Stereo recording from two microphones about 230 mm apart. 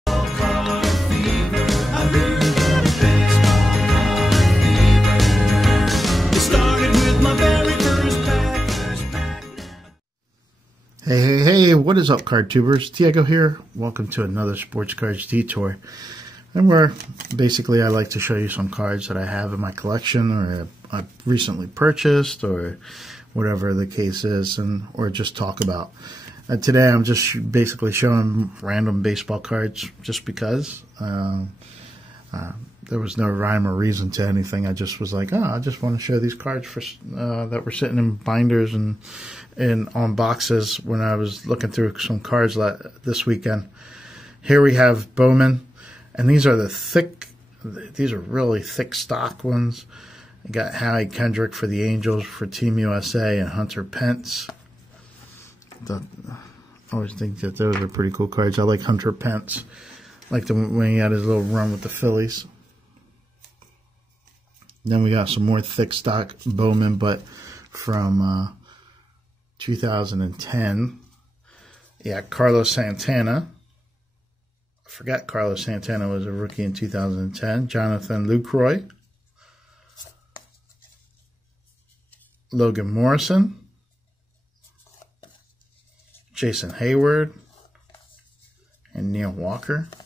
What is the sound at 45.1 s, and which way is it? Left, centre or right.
Speech, centre.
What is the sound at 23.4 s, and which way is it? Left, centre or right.
Speech, centre.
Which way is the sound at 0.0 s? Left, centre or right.
Centre.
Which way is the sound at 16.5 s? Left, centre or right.
Centre.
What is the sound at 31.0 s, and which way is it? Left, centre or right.
Speech, right.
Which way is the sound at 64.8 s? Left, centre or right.
Right.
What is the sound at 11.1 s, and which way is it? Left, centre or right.
Speech, centre.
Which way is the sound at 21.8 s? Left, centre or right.
Centre.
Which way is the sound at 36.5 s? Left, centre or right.
Centre.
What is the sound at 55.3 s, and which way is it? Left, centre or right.
Speech, centre.